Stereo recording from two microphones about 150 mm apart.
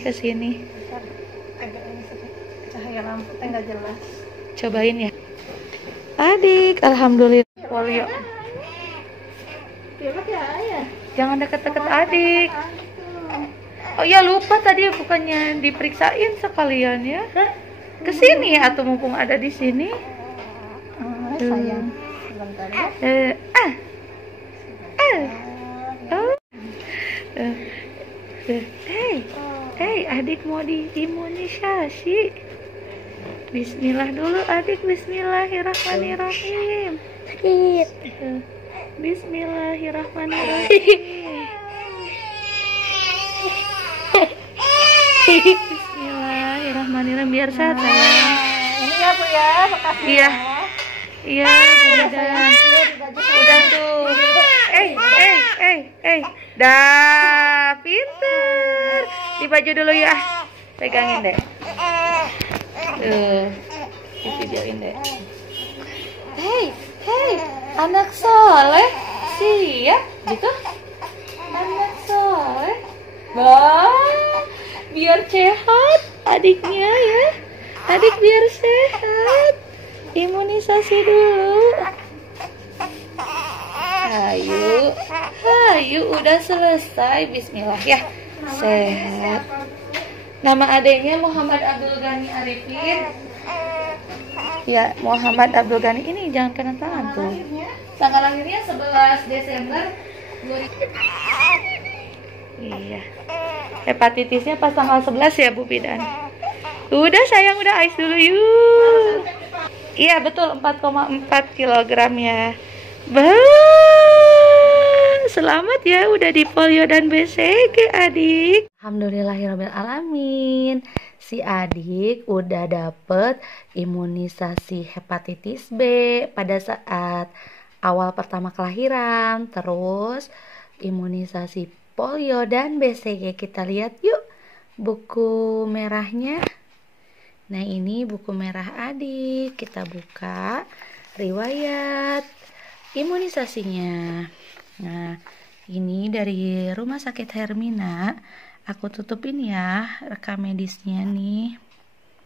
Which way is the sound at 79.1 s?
70° right (ahead or behind).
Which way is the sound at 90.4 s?
55° right (ahead or behind).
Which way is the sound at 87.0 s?
70° right (ahead or behind).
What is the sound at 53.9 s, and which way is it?
Baby cry, 15° left (ahead or behind).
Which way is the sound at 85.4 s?
55° right (ahead or behind).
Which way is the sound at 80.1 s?
35° right (ahead or behind).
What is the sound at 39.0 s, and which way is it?
A woman's voice, 15° right (ahead or behind).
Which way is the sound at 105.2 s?
10° right (ahead or behind).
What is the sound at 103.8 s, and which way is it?
A woman's voice, 5° right (ahead or behind).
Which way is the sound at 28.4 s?
15° left (ahead or behind).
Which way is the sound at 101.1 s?
15° left (ahead or behind).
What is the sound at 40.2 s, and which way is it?
Speech, 55° left (ahead or behind).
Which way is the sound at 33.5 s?
Centre (ahead or behind).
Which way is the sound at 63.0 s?
65° right (ahead or behind).